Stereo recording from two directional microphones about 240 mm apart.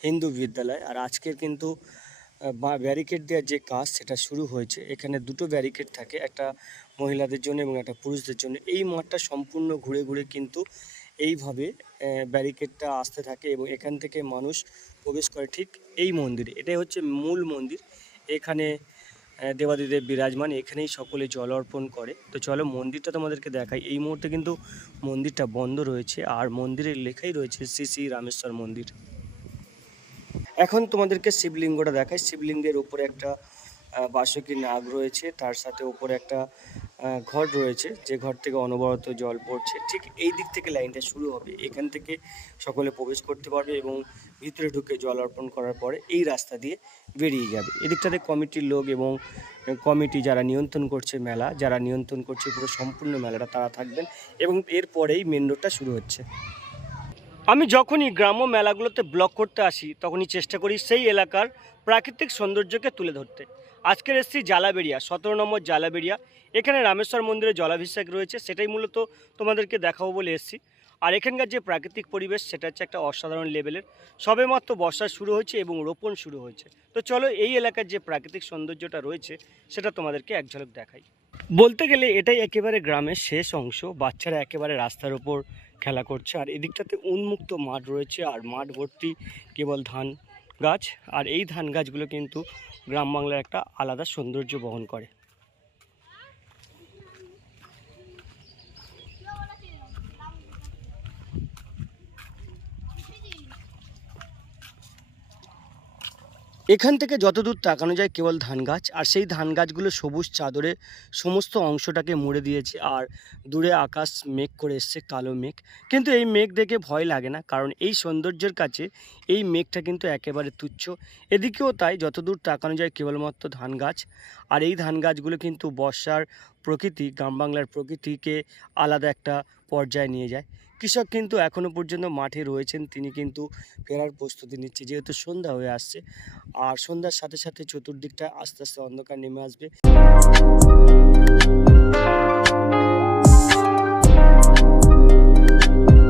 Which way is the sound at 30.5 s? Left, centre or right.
Right.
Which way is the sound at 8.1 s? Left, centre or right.
Centre.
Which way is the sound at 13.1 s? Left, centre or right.
Centre.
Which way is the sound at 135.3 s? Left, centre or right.
Right.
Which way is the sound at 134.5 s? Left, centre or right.
Centre.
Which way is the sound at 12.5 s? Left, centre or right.
Centre.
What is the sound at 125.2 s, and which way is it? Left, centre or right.
Speech, right.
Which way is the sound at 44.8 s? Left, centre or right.
Right.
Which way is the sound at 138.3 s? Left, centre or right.
Right.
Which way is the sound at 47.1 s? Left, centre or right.
Right.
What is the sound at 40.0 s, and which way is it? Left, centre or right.
Speech, right.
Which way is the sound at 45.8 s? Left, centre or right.
Centre.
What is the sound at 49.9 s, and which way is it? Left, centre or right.
A man's voice, centre.